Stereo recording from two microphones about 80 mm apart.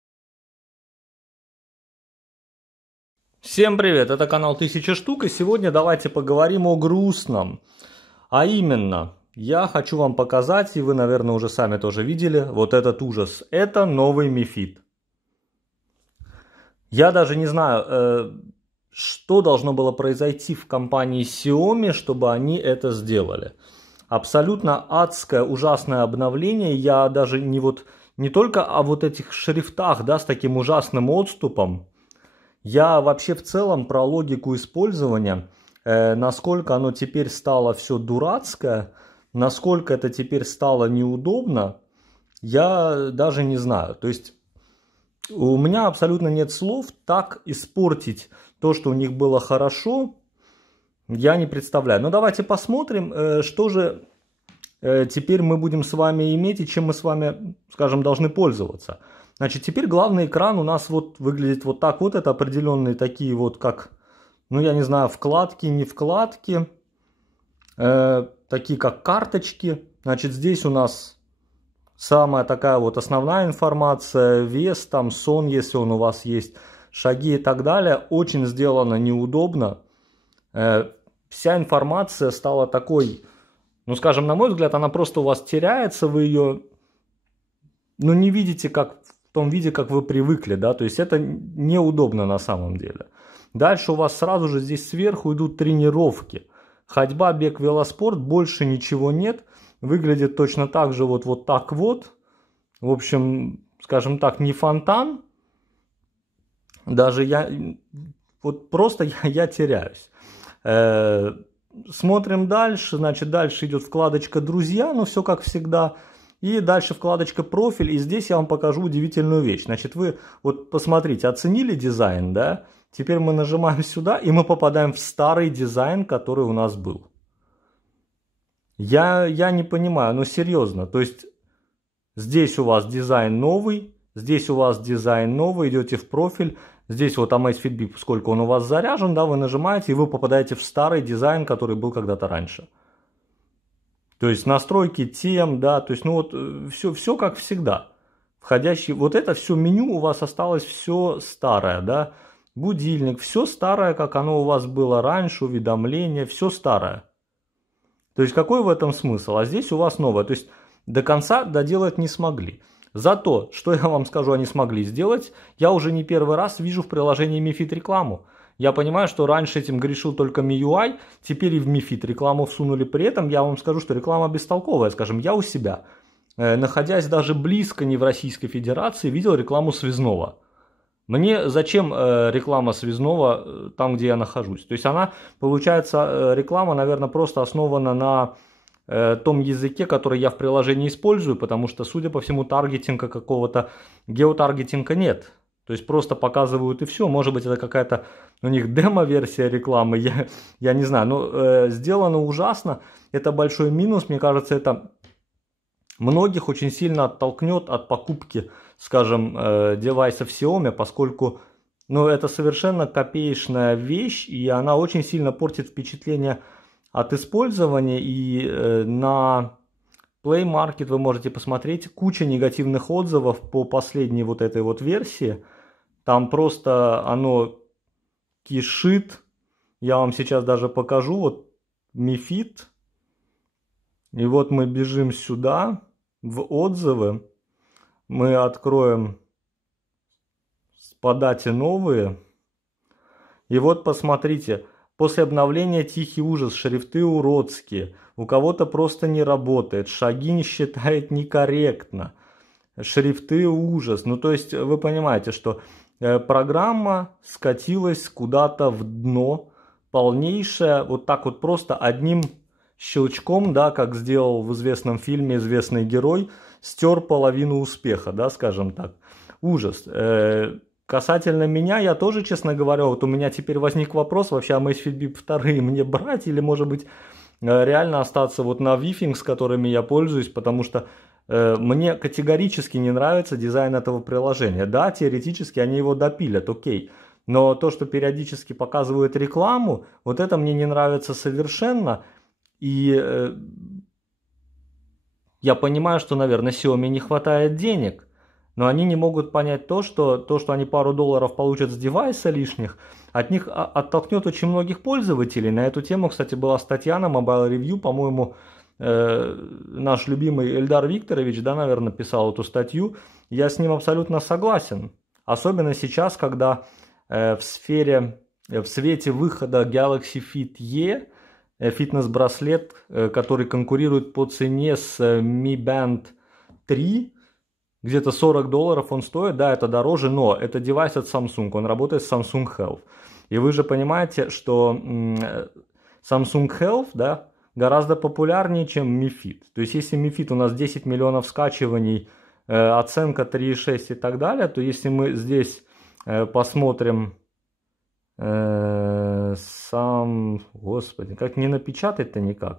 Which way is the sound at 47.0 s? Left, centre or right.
Right.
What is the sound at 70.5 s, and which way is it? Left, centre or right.
Speech, right.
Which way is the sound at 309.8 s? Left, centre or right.
Right.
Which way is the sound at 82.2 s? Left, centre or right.
Right.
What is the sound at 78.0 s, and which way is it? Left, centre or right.
Speech, right.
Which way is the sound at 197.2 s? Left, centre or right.
Centre.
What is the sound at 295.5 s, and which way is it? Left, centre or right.
Speech, centre.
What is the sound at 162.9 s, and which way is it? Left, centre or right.
Speech, right.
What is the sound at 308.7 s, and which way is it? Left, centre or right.
Speech, centre.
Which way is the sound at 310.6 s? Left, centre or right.
Centre.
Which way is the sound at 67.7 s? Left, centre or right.
Right.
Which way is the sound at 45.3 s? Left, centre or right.
Right.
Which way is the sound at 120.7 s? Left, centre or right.
Right.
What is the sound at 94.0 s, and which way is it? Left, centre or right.
Speech, right.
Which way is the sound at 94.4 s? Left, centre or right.
Right.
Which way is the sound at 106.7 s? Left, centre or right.
Right.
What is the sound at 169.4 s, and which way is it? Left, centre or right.
Speech, right.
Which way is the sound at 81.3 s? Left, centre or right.
Right.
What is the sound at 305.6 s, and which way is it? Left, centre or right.
Speech, centre.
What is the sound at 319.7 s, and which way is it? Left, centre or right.
Speech, centre.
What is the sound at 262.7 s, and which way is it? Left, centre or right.
Speech, right.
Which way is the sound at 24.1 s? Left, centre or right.
Right.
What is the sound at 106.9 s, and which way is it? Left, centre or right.
Speech, right.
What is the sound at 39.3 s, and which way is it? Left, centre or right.
Speech, right.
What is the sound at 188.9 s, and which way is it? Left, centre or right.
Speech, right.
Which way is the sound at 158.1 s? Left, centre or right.
Right.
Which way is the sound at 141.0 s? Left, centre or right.
Right.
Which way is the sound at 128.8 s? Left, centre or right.
Right.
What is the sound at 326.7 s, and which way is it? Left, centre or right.
Speech, right.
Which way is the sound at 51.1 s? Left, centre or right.
Right.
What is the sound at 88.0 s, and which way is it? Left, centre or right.
Speech, right.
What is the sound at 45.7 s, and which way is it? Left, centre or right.
Speech, right.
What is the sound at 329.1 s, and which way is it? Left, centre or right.
Speech, right.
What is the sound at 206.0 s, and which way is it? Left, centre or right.
Speech, right.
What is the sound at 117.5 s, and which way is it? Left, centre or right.
Speech, right.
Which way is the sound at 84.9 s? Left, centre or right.
Centre.